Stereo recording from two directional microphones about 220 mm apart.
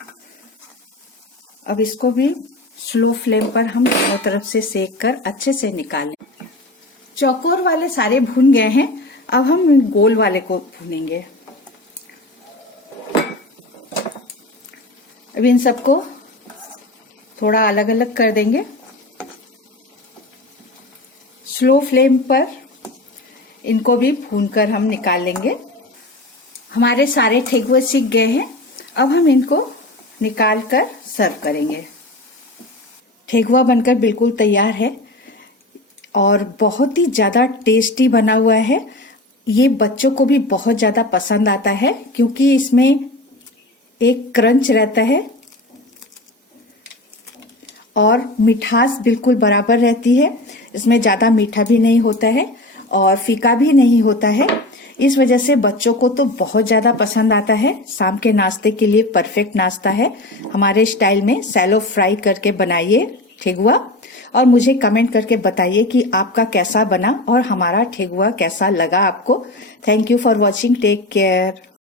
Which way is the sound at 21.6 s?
45° left (ahead or behind).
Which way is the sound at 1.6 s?
45° left (ahead or behind).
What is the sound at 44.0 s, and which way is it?
A woman's voice, 55° left (ahead or behind).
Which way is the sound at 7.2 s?
55° left (ahead or behind).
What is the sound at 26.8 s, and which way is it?
A woman's voice, 50° left (ahead or behind).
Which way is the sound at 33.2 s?
55° left (ahead or behind).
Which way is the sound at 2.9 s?
55° left (ahead or behind).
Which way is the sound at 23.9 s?
45° left (ahead or behind).